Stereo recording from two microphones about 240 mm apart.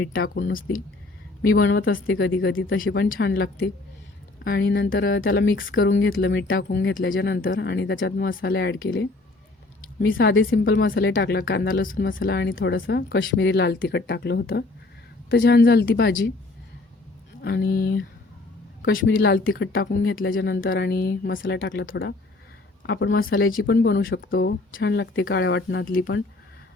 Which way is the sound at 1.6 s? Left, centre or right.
Left.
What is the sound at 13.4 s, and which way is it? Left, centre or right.
Speech, left.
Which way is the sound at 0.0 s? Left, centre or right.
Left.